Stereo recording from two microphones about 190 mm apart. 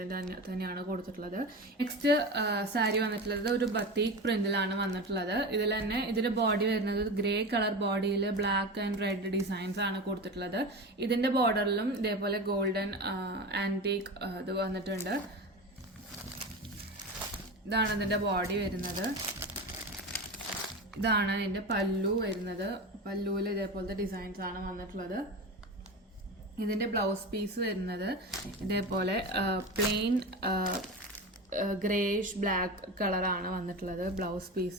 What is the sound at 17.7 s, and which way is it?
Speech, 60° right (ahead or behind).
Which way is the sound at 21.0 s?
60° right (ahead or behind).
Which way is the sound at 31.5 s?
45° right (ahead or behind).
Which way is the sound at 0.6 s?
55° right (ahead or behind).